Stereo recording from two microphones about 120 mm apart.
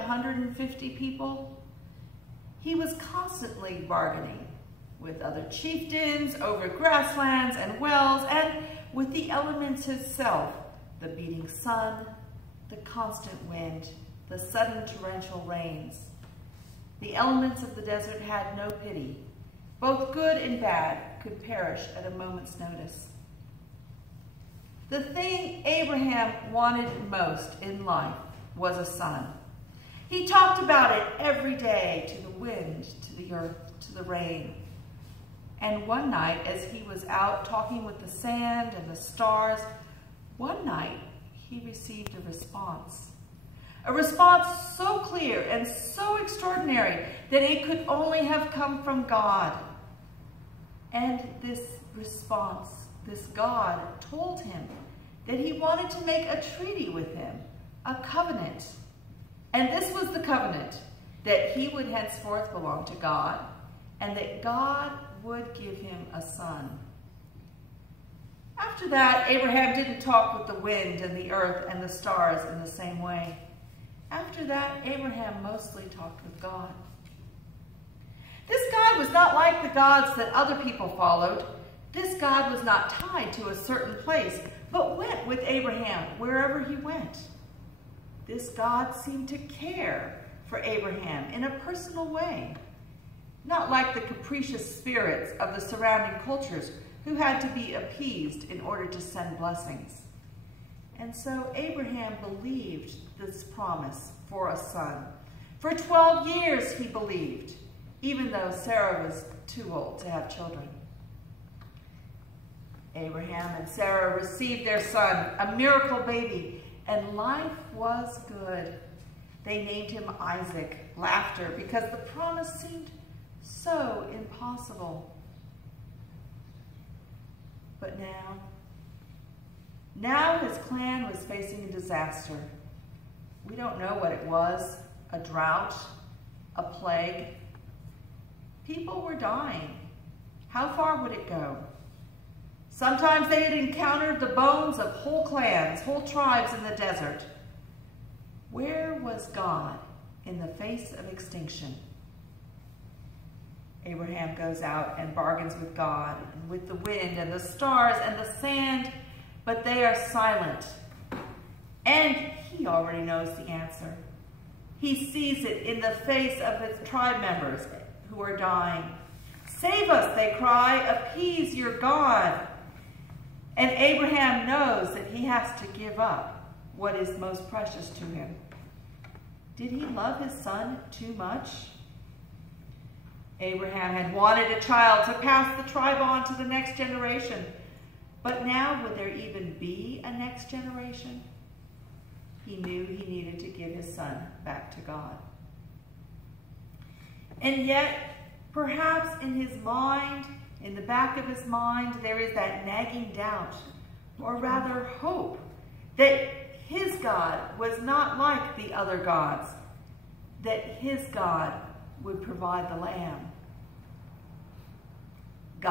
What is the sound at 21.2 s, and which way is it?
Speech, 20° left (ahead or behind).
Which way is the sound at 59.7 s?
20° left (ahead or behind).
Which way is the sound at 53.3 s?
15° left (ahead or behind).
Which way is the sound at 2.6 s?
20° left (ahead or behind).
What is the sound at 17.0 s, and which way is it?
A man's voice, 20° left (ahead or behind).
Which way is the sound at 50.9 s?
15° left (ahead or behind).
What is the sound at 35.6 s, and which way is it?
A woman's voice, 25° left (ahead or behind).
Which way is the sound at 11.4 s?
20° left (ahead or behind).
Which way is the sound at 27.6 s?
25° left (ahead or behind).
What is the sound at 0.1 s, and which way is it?
A man's voice, 20° left (ahead or behind).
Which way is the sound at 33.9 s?
25° left (ahead or behind).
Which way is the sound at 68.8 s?
20° left (ahead or behind).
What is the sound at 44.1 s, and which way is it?
A woman's voice, 20° left (ahead or behind).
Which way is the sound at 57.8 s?
15° left (ahead or behind).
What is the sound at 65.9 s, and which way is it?
A woman's voice, 20° left (ahead or behind).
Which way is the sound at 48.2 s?
15° left (ahead or behind).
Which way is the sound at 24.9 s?
20° left (ahead or behind).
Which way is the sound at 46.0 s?
20° left (ahead or behind).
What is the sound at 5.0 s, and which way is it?
A man's voice, 20° left (ahead or behind).